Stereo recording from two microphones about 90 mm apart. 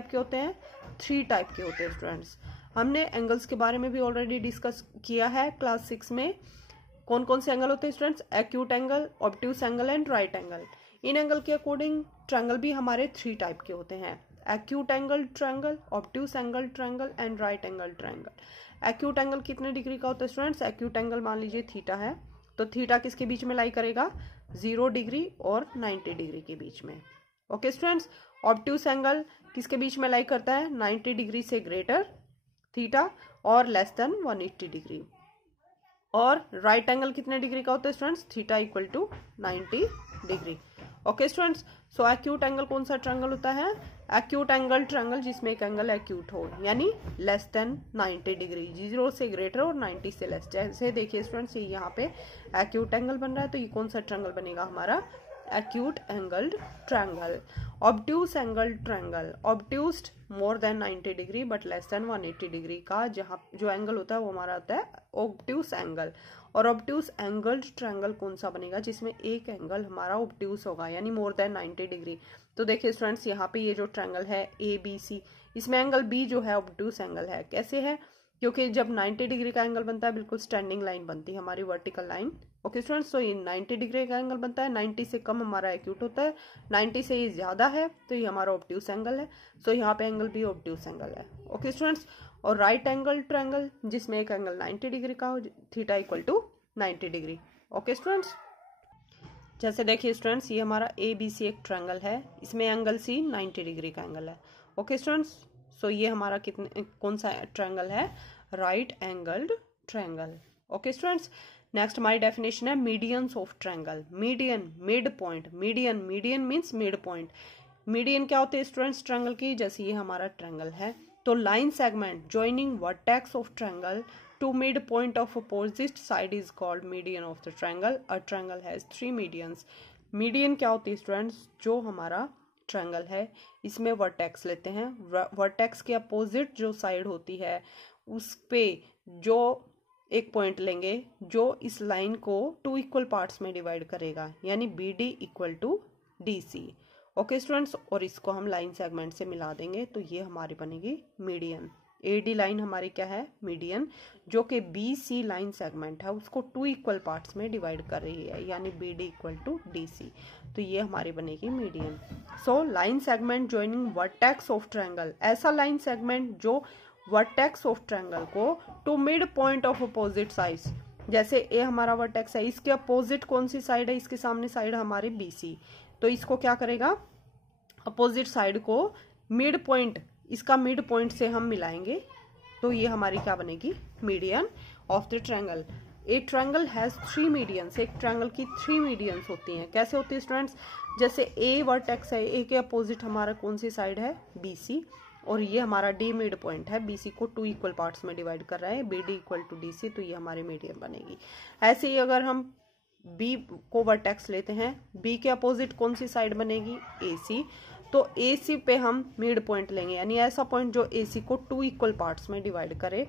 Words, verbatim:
के होते हैं, थ्री टाइप के होते हैं स्टूडेंट्स। हमने एंगल्स के बारे में भी ऑलरेडी डिस्कस किया है क्लास सिक्स में। कौन कौन से एंगल होते हैं students? Acute angle, obtuse angle and right angle. In angle के अकॉर्डिंग ट्रायंगल भी हमारे थ्री टाइप के होते हैं, acute angle triangle, obtuse angle triangle and right angle triangle. Acute angle कितने डिग्री का होता है स्टूडेंट्स? एक्यूट एंगल मान लीजिए थीटा है, तो थीटा किसके बीच में लाई करेगा? जीरो डिग्री और नाइन्टी डिग्री के बीच में। ओके स्टूडेंट्स, ऑब्ट्यूस एंगल किसके बीच में लाई करता है? नाइन्टी डिग्री से ग्रेटर थीटा और less than one eighty degree. और राइट एंगल कितने डिग्री का होता है students? Theta equal to ninety degree. Okay students, so acute angle कौन सा ट्रायंगल होता है? एक्यूट एंगल ट्रायंगल जिसमें एक एंगल एक्यूट हो, यानी less than ninety degree, zero से ग्रेटर और नाइन्टी से लेस। जैसे देखिए स्टूडेंट्स, ये यहाँ पे एक्यूट एंगल बन रहा है, तो ये कौन सा ट्रायंगल बनेगा हमारा? Acute angled triangle. Obtuse angle triangle, ऑब्ट्यूस्ड more than ninety degree but less than one eighty degree का जहाँ जो एंगल होता है वो हमारा होता है ऑब्ट्यूस एंगल। और ऑब्ट्यूस एंगल्ड ट्रायंगल कौन सा बनेगा? जिसमें एक एंगल हमारा ऑब्ट्यूस होगा, यानी मोर देन नाइन्टी डिग्री। तो देखिए स्टूडेंट्स, यहाँ पे ये जो ट्रायंगल है ए बी सी, इसमें एंगल बी जो है ऑब्ट्यूस एंगल है। कैसे है? क्योंकि जब नाइन्टी डिग्री का एंगल बनता है बिल्कुल स्टैंडिंग लाइन बनती है हमारी, वर्टिकल लाइन। ओके स्टूडेंट्स, तो ये नाइन्टी डिग्री का एंगल बनता है, नाइन्टी से कम हमारा एक्यूट होता है, नाइन्टी से ये ज्यादा है तो ये हमारा ऑब्ट्यूस एंगल है। सो यहाँ पे एंगल भी ऑब्ट्यूस एंगल है। ओके स्टूडेंट्स, और राइट एंगल ट्रायंगल जिसमें एक एंगल नाइन्टी डिग्री का हो, theta equal to ninety degree. Okay students, जैसे देखिए स्टूडेंट्स, ये हमारा ए बी सी एक ट्रायंगल है, इसमें एंगल सी नाइन्टी डिग्री का एंगल है। ओके स्टूडेंट्स, सो ये हमारा कितने कौन सा ट्रायंगल है? Right angled triangle. Okay students, next हमारी डेफिनेशन है medians of triangle. Median, mid point, median, median means mid point. Median क्या होते हैं स्टूडेंट्स ट्रायंगल की? जैसे ये हमारा ट्रायंगल है, तो line segment joining vertex of triangle to mid point of opposite side is called median of the triangle. A triangle has three medians. Median क्या होती है स्टूडेंट्स? जो हमारा ट्रायंगल है इसमें वर्टेक्स लेते हैं, वर्टेक्स के अपोजिट जो साइड होती है उस पे जो एक पॉइंट लेंगे जो इस लाइन को टू इक्वल पार्ट्स में डिवाइड करेगा, यानी B D equal to D C. Okay students, और इसको हम लाइन सेगमेंट से मिला देंगे तो ये हमारी बनेगी मीडियन। ए डी लाइन हमारी क्या है? मीडियन, जो कि बी सी लाइन सेगमेंट है उसको टू इक्वल पार्ट्स में डिवाइड कर रही है, यानी B D equal to D C, तो ये हमारी बनेगी median. So line segment joining vertex of triangle, ऐसा लाइन सेगमेंट जो वर्टेक्स ऑफ ट्रायंगल को to mid point of opposite sides, जैसे ए हमारा वर्टेक्स है, इसके अपोजिट कौन सी साइड है? इसके सामने साइड हमारी बी सी, तो इसको क्या करेगा? अपोजिट साइड को मिड पॉइंट, इसका मिड पॉइंट से हम मिलाएंगे, तो ये हमारी क्या बनेगी? Median of the triangle. A triangle has three medians, एक ट्रायंगल की थ्री मीडियंस होती हैं। कैसे होती है स्टूडेंट्स? जैसे ए वर्टेक्स है, ए के अपोजिट हमारा कौन सी साइड है? बी सी, और ये हमारा डी मिड पॉइंट है, बीसी को टू इक्वल पार्ट्स में डिवाइड कर रहा है, B D equal to D C, तो ये हमारी मीडियन बनेगी। ऐसे ही अगर हम बी को वर्टेक्स लेते हैं, बी के अपोजिट कौन सी साइड बनेगी? ए सी, तो ए सी पे हम मिड पॉइंट लेंगे, यानी ऐसा पॉइंट जो ए सी को टू इक्वल पार्ट्स में डिवाइड करे,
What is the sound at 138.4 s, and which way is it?
A woman's voice, 70° left (ahead or behind).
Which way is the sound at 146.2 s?
90° left.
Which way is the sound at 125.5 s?
70° left (ahead or behind).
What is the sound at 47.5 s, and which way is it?
A woman's voice, 50° left (ahead or behind).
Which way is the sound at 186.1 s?
50° left (ahead or behind).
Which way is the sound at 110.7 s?
70° left (ahead or behind).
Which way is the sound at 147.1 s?
80° left.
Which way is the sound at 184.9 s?
75° left (ahead or behind).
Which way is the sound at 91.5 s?
55° left (ahead or behind).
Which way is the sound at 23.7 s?
55° left (ahead or behind).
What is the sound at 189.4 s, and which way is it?
Speech, 45° left (ahead or behind).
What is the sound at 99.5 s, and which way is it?
Speech, 55° left (ahead or behind).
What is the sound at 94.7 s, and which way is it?
Speech, 50° left (ahead or behind).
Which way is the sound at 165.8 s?
45° left (ahead or behind).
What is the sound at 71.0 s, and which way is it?
A woman's voice, 45° left (ahead or behind).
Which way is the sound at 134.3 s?
55° left (ahead or behind).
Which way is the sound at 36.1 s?
55° left (ahead or behind).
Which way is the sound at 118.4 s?
60° left (ahead or behind).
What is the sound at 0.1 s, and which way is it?
A woman's voice, 45° left (ahead or behind).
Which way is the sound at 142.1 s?
65° left (ahead or behind).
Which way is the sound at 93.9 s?
45° left (ahead or behind).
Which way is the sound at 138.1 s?
90° left.